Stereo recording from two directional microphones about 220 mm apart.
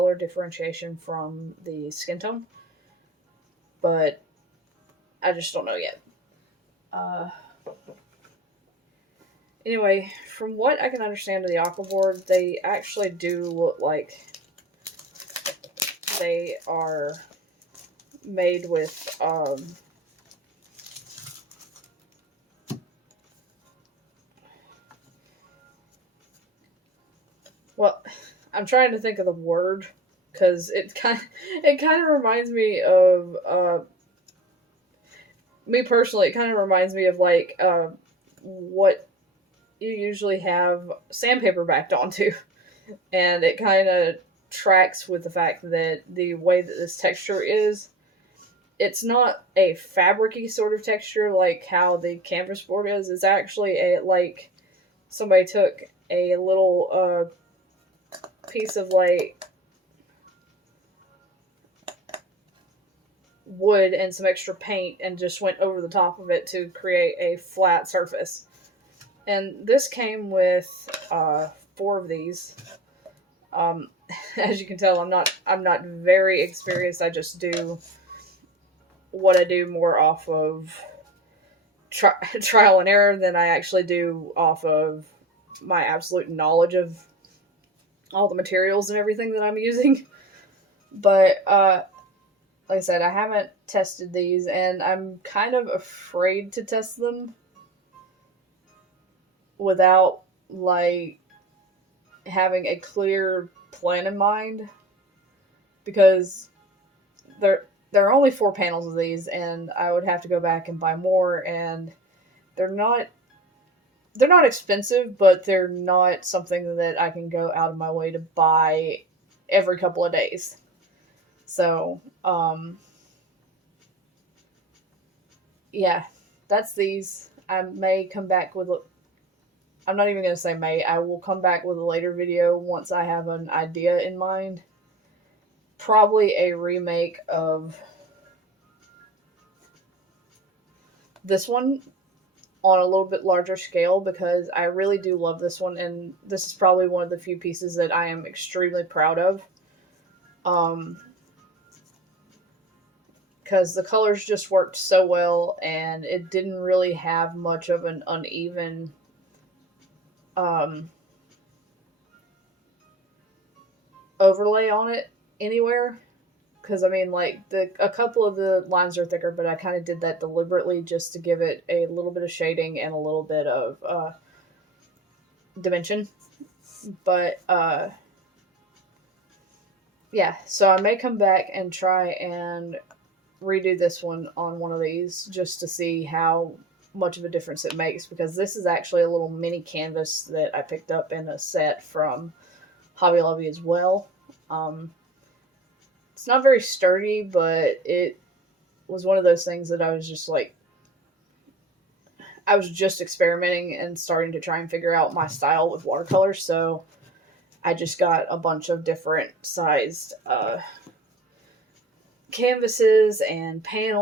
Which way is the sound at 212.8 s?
45° right (ahead or behind).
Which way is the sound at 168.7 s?
40° right (ahead or behind).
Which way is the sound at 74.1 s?
45° right (ahead or behind).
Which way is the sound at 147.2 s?
40° right (ahead or behind).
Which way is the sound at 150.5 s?
35° right (ahead or behind).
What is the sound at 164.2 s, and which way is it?
Speech, 40° right (ahead or behind).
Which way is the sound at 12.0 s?
45° right (ahead or behind).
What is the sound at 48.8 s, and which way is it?
Speech, 45° right (ahead or behind).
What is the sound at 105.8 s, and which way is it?
Speech, 35° right (ahead or behind).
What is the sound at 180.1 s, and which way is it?
Speech, 40° right (ahead or behind).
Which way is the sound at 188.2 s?
40° right (ahead or behind).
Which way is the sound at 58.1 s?
20° right (ahead or behind).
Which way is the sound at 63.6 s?
45° right (ahead or behind).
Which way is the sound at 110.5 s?
35° right (ahead or behind).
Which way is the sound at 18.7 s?
40° right (ahead or behind).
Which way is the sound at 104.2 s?
35° right (ahead or behind).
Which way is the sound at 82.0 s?
45° right (ahead or behind).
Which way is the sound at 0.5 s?
45° right (ahead or behind).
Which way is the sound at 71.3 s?
45° right (ahead or behind).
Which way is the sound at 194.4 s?
35° right (ahead or behind).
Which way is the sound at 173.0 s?
35° right (ahead or behind).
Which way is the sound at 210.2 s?
45° right (ahead or behind).